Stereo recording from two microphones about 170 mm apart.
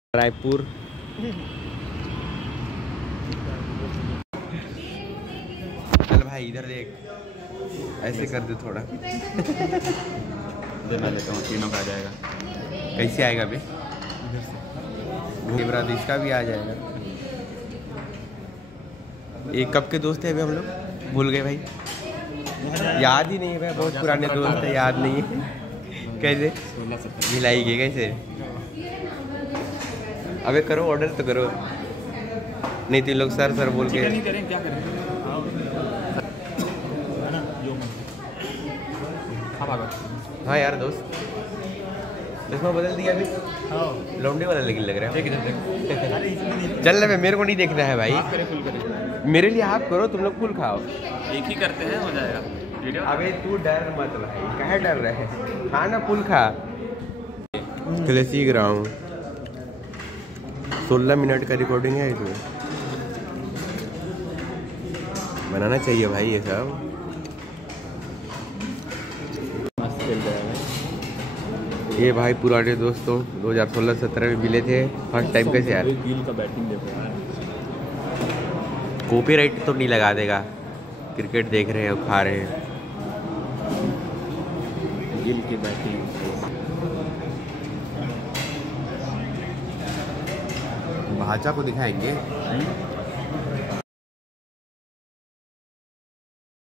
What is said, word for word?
रायपुर। चल भाई इधर देख, ऐसे कर दे थोड़ा। मैं लेता हूँ, तीनों का आ जाएगा। कैसे आएगा बे? इधर से घेबरा तो इसका भी आ जाएगा। एक कब के दोस्त है अभी हम लोग? भूल गए भाई, याद ही नहीं है भाई, बहुत पुराने दोस्त है, याद नहीं है। कैसे मिलाएगी कैसे? अबे करो ऑर्डर तो करो, नहीं तो लोग सर सर बोल के नहीं करें, क्या करें? हाँ यार दोस्त, इसमें बदल दिया अभी। हाँ लौंडे वाला लेकिन लग रहा है। चल रहे मेरे को नहीं देखना है भाई, मेरे लिए हाफ करो, तुम लोग फुल खाओ। एक ही करते हैं, हो जाएगा। अबे तू डर मत भाई, कहाँ डर रहे है? खा ना फुल खा। कल सीख रहा हूँ, सोलह मिनट का रिकॉर्डिंग है इसमें। बनाना चाहिए भाई ये सब। ये भाई पुराने दोस्तों दो हज़ार सोलह सत्रह में मिले थे फर्स्ट टाइम। कैसे यार गिल का बैटिंग देखो यार, कॉपीराइट तो नहीं लगा देगा? क्रिकेट देख रहे हैं और खा रहे हैं। गिल की बैटिंग भाचा को दिखाएंगे।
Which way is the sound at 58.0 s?
15° right (ahead or behind).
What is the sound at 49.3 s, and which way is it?
A man's voice, 5° right (ahead or behind).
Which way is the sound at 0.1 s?
30° left (ahead or behind).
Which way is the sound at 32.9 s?
Centre (ahead or behind).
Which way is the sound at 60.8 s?
15° right (ahead or behind).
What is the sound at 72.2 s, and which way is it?
Speech, 5° right (ahead or behind).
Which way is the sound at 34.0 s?
50° left (ahead or behind).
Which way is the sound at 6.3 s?
5° right (ahead or behind).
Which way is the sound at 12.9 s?
15° left (ahead or behind).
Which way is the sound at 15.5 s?
5° left (ahead or behind).